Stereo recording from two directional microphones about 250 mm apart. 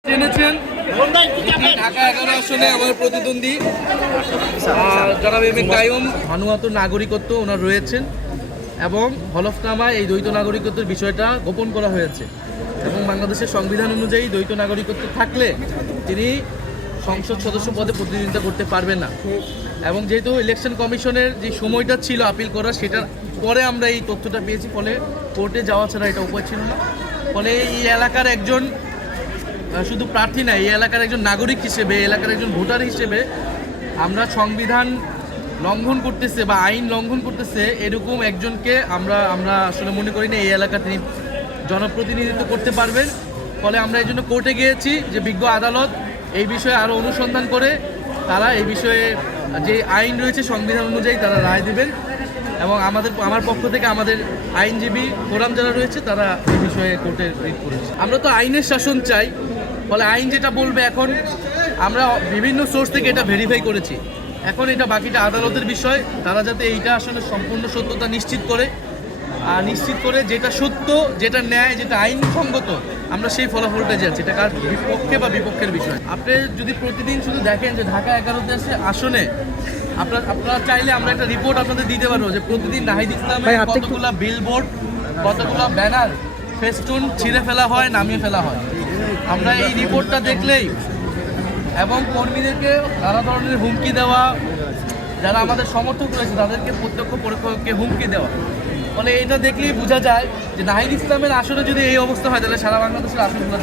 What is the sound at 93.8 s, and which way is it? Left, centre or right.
Speech, centre.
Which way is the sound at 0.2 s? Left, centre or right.
Centre.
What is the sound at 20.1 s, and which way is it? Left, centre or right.
Speech, centre.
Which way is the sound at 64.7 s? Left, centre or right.
Right.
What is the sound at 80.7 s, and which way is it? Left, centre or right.
A man's voice, centre.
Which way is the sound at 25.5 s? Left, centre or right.
Centre.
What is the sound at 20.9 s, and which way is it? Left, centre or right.
Speech, centre.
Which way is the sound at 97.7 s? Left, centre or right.
Centre.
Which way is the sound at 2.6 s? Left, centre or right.
Centre.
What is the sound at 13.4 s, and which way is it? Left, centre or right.
Speech, centre.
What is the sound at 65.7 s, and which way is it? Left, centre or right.
Speech, centre.